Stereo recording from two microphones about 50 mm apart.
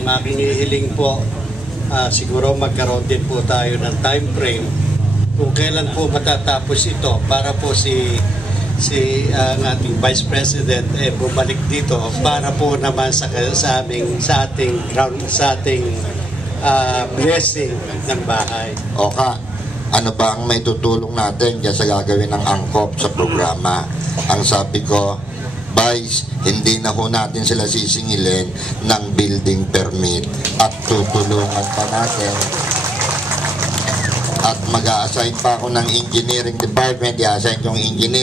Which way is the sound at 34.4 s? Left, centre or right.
Centre.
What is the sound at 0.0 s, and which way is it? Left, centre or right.
A man's voice, left.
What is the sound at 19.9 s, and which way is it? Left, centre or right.
A man's voice, left.